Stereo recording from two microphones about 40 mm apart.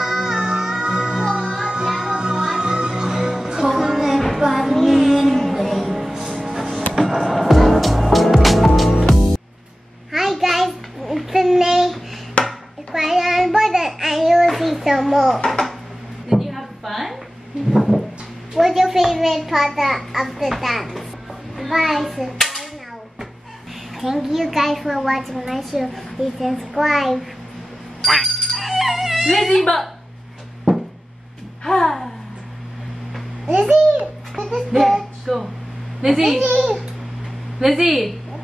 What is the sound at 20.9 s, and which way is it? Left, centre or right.
Clapping, centre.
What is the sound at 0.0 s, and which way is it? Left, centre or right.
Music, centre.